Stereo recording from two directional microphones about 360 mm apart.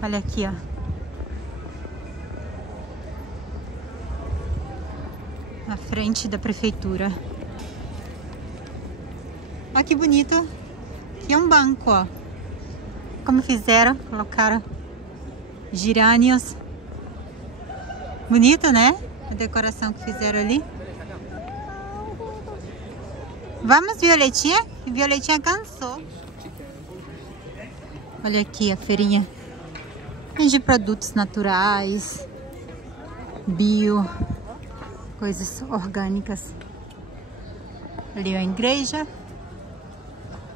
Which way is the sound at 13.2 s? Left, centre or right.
Centre.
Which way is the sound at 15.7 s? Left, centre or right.
Centre.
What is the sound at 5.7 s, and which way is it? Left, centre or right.
Speech, centre.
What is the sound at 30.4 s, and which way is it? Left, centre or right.
Speech, centre.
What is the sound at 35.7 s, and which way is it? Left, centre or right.
Speech, centre.